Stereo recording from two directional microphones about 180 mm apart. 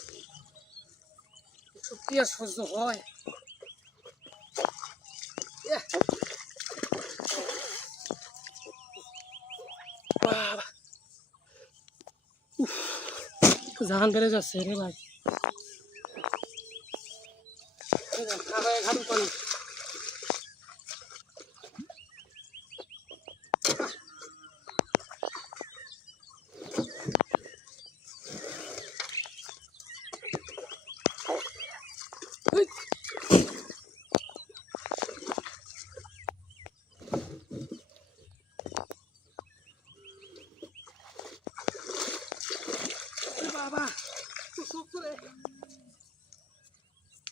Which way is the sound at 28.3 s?
10° right (ahead or behind).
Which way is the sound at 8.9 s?
35° right (ahead or behind).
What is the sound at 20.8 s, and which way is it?
Drip, 10° left (ahead or behind).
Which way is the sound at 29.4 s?
Centre (ahead or behind).